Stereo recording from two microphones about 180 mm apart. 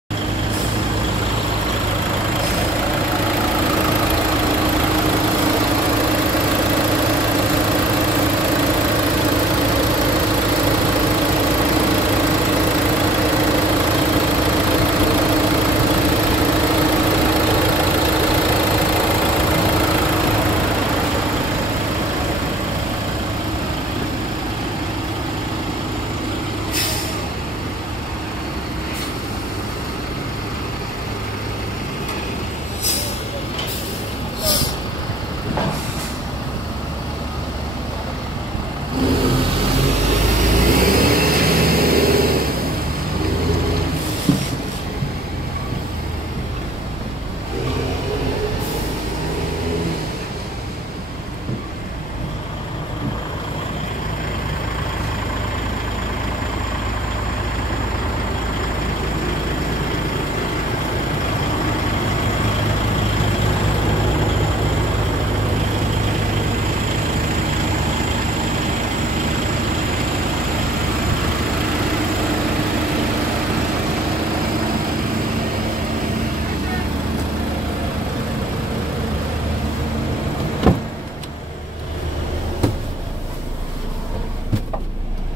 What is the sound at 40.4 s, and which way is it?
Vehicle, 50° right (ahead or behind).